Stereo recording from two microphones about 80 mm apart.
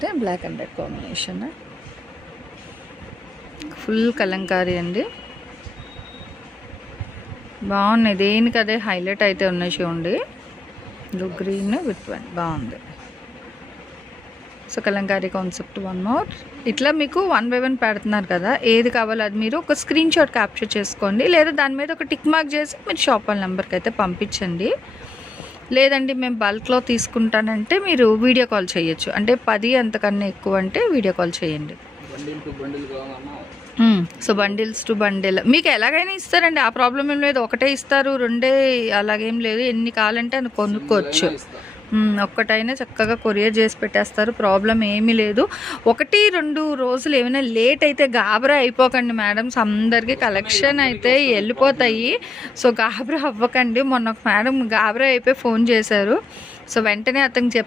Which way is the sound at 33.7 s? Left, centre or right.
Centre.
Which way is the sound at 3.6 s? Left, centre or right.
Centre.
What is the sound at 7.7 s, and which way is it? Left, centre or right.
A woman's voice, right.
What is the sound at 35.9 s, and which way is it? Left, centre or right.
A woman's voice, right.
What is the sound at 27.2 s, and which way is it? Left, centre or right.
Speech, right.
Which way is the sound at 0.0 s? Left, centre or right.
Right.